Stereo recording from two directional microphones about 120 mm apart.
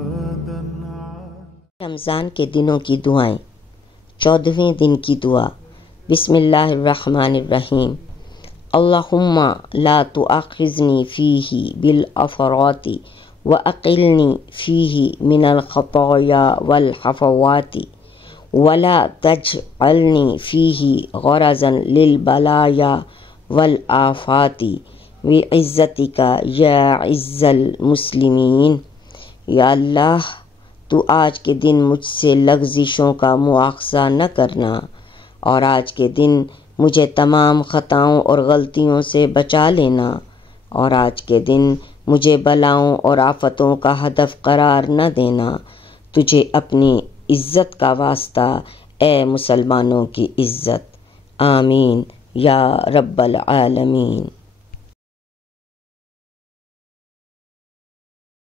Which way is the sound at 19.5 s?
45° left (ahead or behind).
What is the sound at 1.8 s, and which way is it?
A woman's voice, 50° left (ahead or behind).